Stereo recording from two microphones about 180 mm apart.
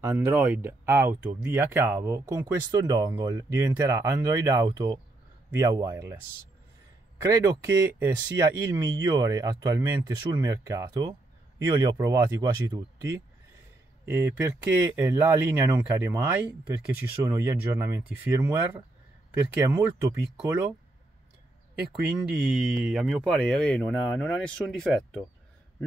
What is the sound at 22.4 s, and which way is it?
Speech, centre (ahead or behind).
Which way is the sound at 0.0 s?
15° right (ahead or behind).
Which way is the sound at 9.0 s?
20° right (ahead or behind).